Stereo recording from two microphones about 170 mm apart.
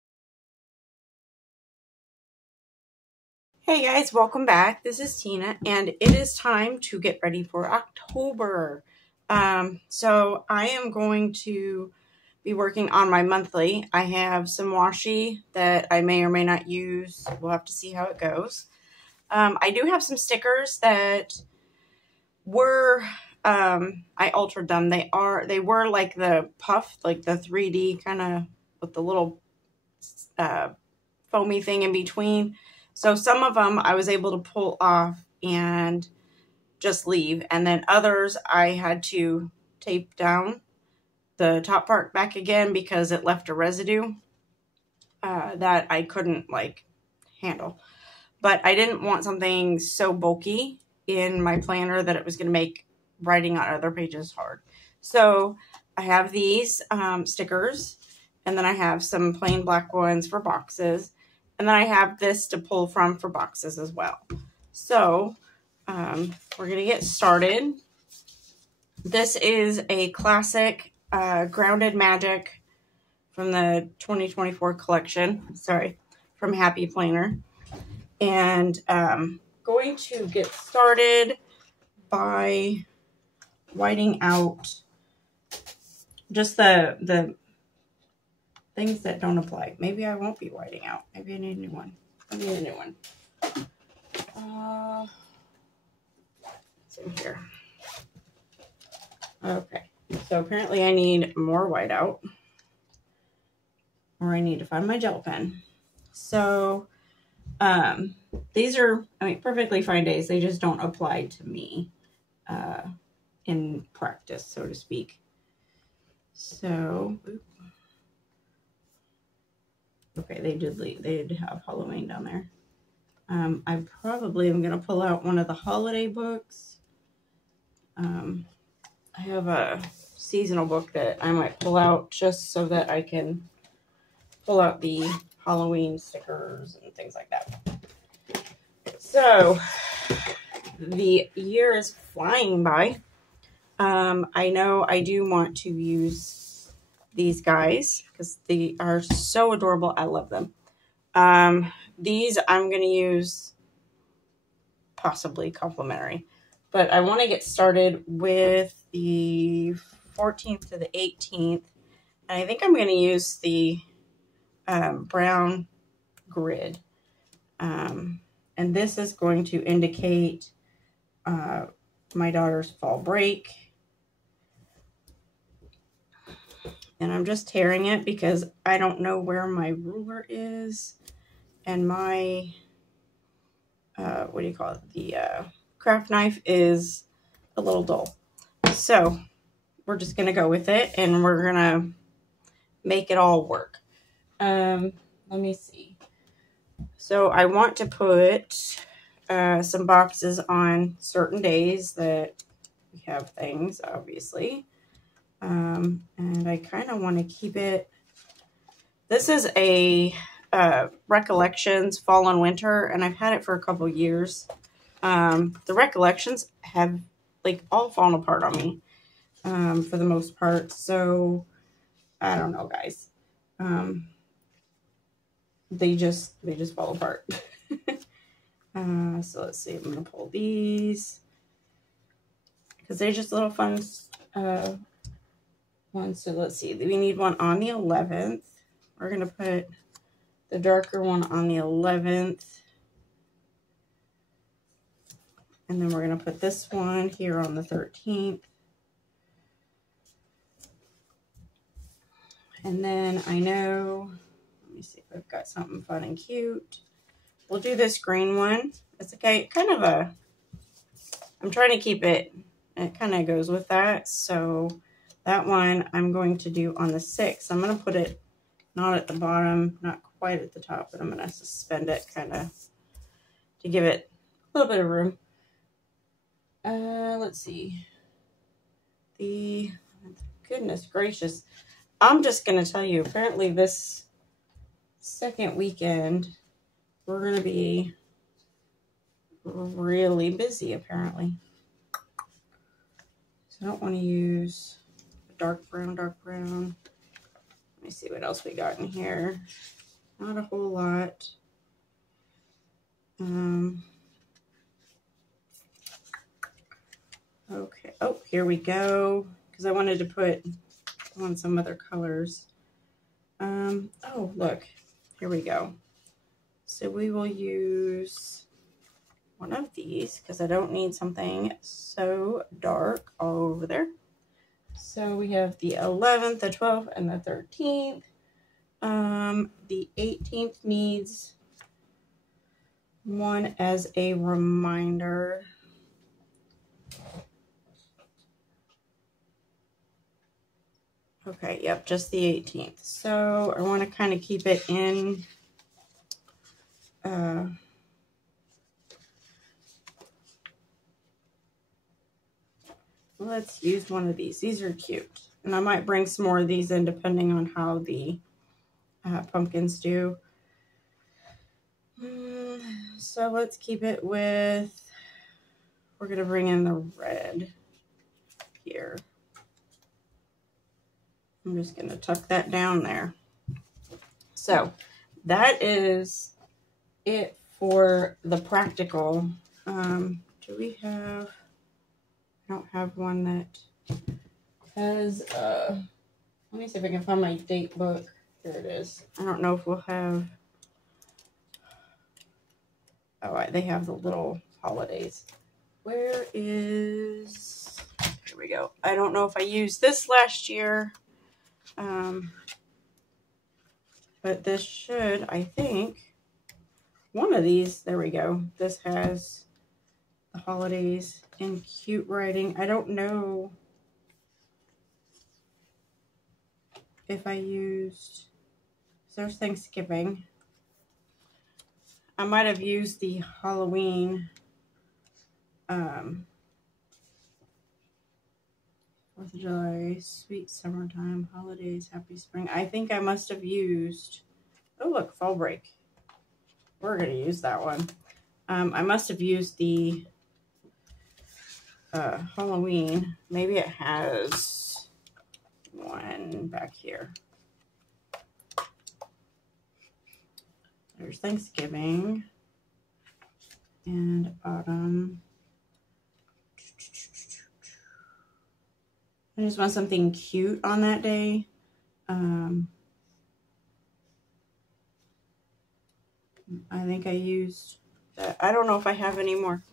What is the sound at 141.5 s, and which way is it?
Speech, 35° left (ahead or behind).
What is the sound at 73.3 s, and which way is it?
Speech, 5° right (ahead or behind).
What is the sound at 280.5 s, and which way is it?
Speech, 30° left (ahead or behind).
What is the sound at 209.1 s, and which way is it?
Speech, 15° left (ahead or behind).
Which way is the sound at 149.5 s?
15° right (ahead or behind).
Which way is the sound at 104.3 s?
15° left (ahead or behind).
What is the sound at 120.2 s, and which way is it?
Speech, 5° left (ahead or behind).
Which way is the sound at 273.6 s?
10° left (ahead or behind).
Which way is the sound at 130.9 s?
10° left (ahead or behind).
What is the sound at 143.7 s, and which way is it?
Speech, 15° right (ahead or behind).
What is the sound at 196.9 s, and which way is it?
Speech, centre (ahead or behind).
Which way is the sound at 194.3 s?
35° left (ahead or behind).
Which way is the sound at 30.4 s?
10° right (ahead or behind).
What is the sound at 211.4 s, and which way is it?
Speech, centre (ahead or behind).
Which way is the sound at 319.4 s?
5° left (ahead or behind).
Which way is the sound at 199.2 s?
5° left (ahead or behind).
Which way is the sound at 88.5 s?
10° left (ahead or behind).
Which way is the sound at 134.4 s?
25° left (ahead or behind).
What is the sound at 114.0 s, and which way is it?
Speech, 10° left (ahead or behind).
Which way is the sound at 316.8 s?
Centre (ahead or behind).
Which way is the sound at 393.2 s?
20° left (ahead or behind).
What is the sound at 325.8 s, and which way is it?
Speech, 15° left (ahead or behind).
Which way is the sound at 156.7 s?
25° left (ahead or behind).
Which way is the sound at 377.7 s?
20° left (ahead or behind).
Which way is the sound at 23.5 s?
5° right (ahead or behind).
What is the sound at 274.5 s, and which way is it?
Speech, 25° left (ahead or behind).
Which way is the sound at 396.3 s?
10° left (ahead or behind).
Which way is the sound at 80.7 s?
10° left (ahead or behind).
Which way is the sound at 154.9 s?
Centre (ahead or behind).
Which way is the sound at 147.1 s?
10° right (ahead or behind).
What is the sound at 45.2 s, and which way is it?
Speech, 10° right (ahead or behind).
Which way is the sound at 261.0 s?
5° left (ahead or behind).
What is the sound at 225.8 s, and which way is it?
Speech, 20° left (ahead or behind).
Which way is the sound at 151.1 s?
10° right (ahead or behind).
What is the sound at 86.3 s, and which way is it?
Speech, 10° left (ahead or behind).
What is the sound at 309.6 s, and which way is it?
Speech, 10° left (ahead or behind).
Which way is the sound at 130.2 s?
10° right (ahead or behind).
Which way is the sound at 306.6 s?
10° left (ahead or behind).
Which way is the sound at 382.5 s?
20° left (ahead or behind).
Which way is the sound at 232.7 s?
10° left (ahead or behind).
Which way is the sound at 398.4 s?
20° right (ahead or behind).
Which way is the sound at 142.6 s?
10° left (ahead or behind).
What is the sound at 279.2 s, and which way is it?
Speech, 20° left (ahead or behind).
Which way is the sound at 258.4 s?
10° left (ahead or behind).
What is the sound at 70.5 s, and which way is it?
A woman's voice, 10° right (ahead or behind).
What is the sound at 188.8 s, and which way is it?
Speech, 5° right (ahead or behind).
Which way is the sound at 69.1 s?
5° right (ahead or behind).